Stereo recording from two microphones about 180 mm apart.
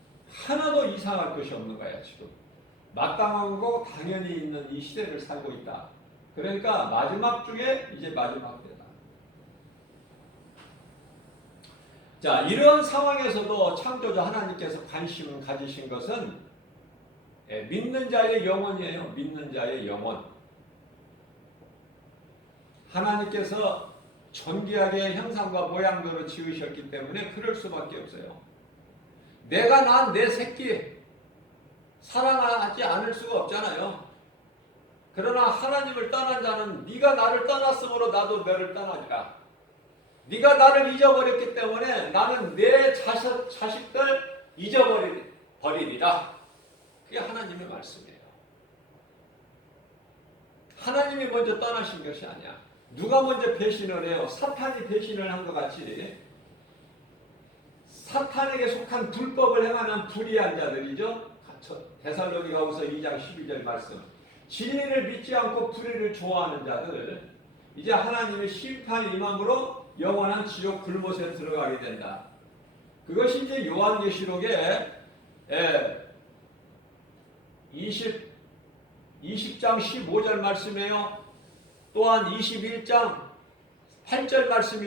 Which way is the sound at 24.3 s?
60° left (ahead or behind).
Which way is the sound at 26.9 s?
60° left (ahead or behind).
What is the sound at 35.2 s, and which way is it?
A man's voice, 60° left (ahead or behind).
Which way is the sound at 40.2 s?
60° left (ahead or behind).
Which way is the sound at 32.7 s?
60° left (ahead or behind).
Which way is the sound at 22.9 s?
60° left (ahead or behind).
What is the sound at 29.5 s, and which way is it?
A man's voice, 60° left (ahead or behind).